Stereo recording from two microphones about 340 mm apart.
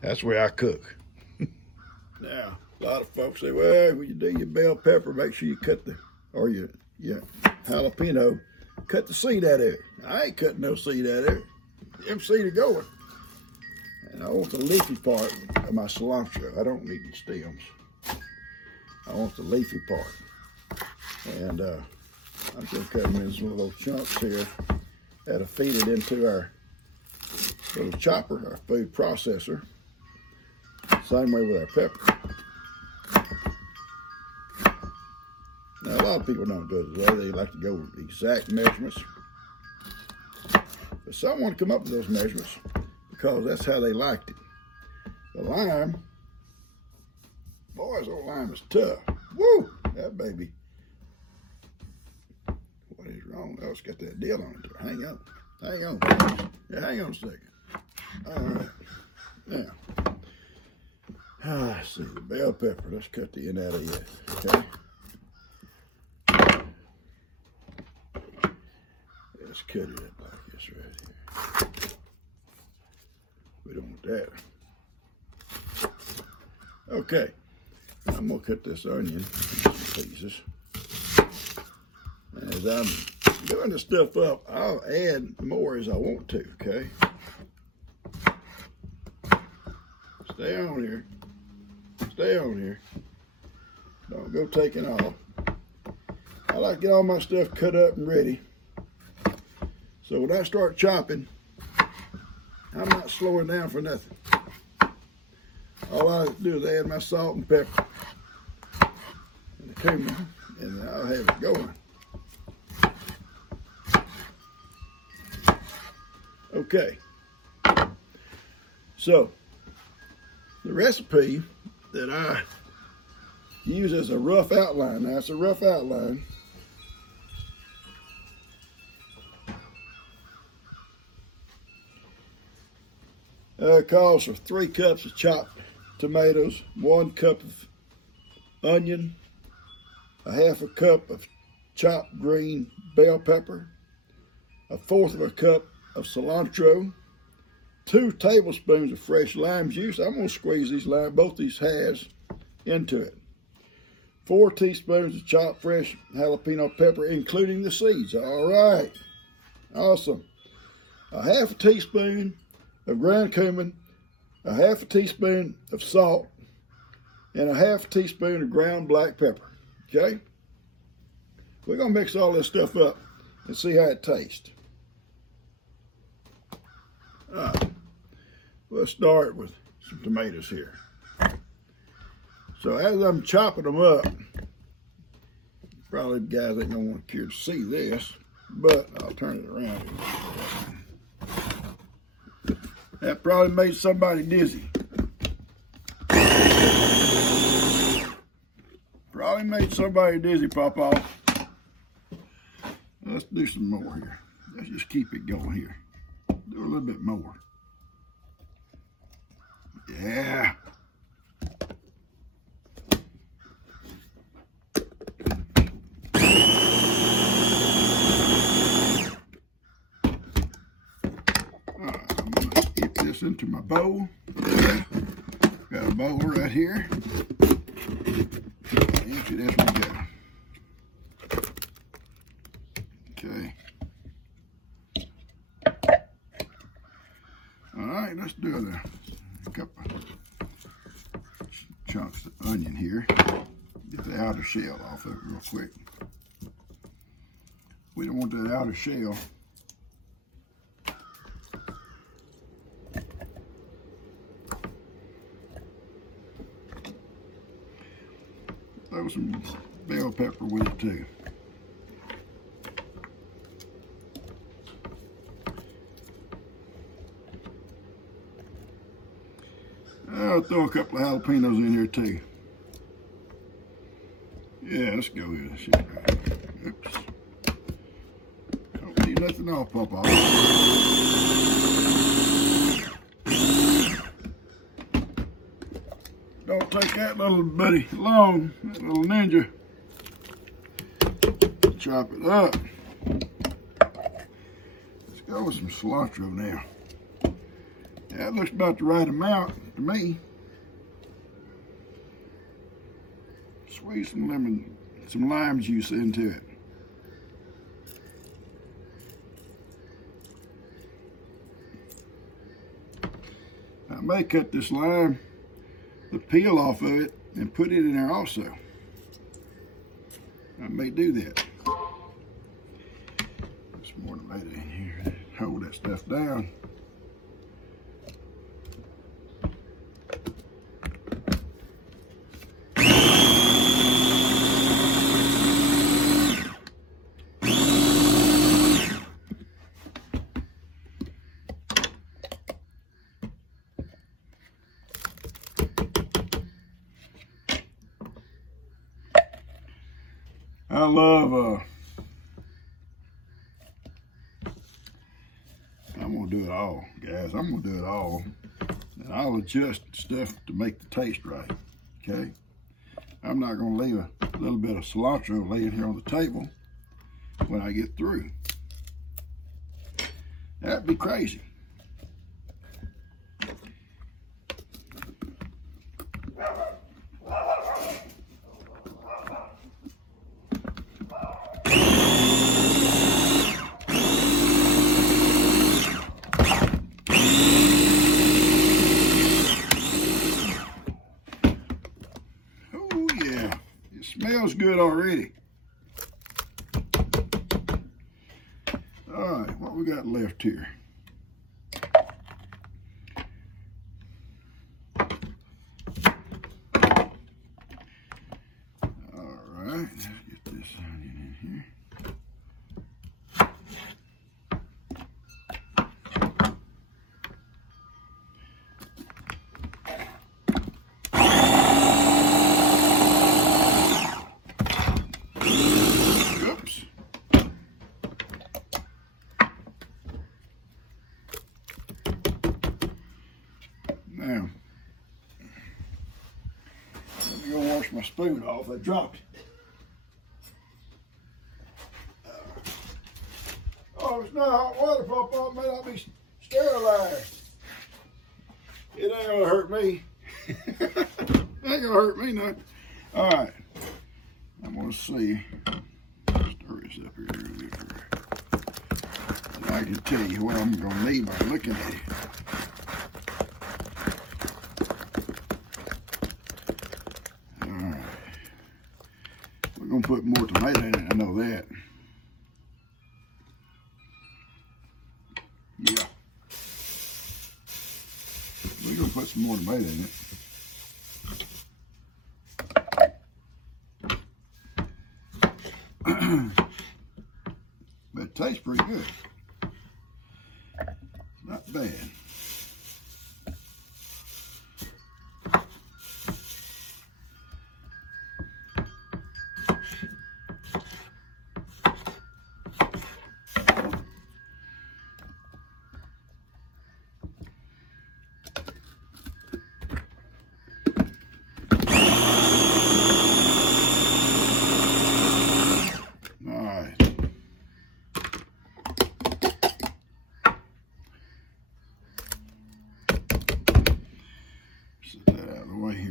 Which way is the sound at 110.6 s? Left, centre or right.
Centre.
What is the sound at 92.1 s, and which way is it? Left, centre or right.
Speech, centre.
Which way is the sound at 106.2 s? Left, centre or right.
Centre.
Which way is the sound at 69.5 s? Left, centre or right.
Centre.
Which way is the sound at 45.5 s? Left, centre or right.
Centre.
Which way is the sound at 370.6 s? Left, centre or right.
Centre.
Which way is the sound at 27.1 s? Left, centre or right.
Centre.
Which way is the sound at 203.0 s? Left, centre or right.
Centre.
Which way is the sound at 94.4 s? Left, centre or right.
Centre.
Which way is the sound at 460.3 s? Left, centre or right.
Centre.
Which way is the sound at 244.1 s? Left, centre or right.
Centre.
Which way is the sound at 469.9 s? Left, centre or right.
Centre.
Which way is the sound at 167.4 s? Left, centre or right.
Centre.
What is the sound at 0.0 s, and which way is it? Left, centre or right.
Speech, centre.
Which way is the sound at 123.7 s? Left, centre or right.
Centre.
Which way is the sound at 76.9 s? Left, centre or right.
Centre.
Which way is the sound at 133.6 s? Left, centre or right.
Centre.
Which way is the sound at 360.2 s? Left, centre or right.
Centre.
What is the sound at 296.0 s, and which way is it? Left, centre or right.
A man's voice, centre.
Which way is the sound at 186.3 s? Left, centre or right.
Centre.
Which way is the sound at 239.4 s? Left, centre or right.
Centre.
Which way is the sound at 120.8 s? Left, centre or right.
Centre.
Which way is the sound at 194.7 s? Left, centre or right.
Centre.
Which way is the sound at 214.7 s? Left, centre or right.
Centre.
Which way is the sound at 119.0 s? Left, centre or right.
Centre.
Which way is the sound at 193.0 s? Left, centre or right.
Centre.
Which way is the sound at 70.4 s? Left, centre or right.
Centre.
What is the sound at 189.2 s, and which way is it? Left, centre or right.
Speech, centre.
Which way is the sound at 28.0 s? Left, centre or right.
Centre.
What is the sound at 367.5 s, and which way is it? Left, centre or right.
Speech, centre.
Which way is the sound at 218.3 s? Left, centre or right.
Centre.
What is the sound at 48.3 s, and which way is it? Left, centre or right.
Speech, centre.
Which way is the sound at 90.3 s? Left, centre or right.
Centre.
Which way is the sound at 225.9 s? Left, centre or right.
Centre.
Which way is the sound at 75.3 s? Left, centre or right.
Centre.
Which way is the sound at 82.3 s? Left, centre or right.
Centre.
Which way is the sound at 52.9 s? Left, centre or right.
Centre.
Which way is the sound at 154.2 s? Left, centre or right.
Centre.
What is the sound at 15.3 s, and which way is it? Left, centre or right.
A man's voice, centre.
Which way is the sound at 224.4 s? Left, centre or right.
Centre.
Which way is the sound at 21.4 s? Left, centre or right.
Centre.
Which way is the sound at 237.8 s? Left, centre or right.
Centre.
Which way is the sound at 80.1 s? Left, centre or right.
Centre.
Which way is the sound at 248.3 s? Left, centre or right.
Centre.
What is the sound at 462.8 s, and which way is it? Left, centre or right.
Horse, centre.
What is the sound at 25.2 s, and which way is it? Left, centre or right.
Chopping, centre.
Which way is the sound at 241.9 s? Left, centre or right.
Centre.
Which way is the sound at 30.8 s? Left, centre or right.
Centre.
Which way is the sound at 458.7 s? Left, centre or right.
Centre.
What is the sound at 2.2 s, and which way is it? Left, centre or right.
A man's voice, centre.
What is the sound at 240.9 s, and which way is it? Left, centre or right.
Mechanisms, centre.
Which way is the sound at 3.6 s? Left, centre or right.
Centre.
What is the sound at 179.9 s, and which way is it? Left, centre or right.
Speech, centre.